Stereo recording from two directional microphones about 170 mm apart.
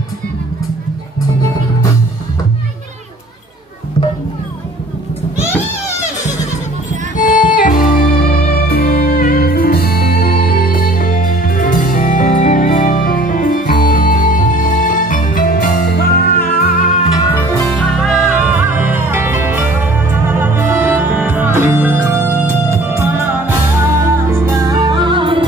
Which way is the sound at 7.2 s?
50° left (ahead or behind).